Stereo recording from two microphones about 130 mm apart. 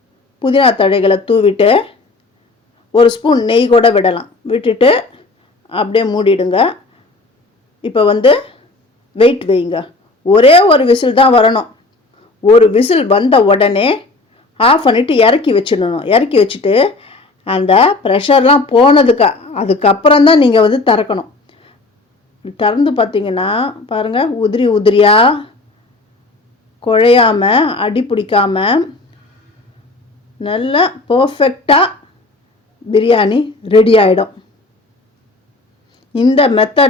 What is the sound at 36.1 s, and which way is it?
A woman's voice, 40° left (ahead or behind).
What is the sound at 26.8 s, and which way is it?
A woman's voice, 45° left (ahead or behind).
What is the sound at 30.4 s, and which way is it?
A woman's voice, 40° left (ahead or behind).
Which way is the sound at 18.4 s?
45° left (ahead or behind).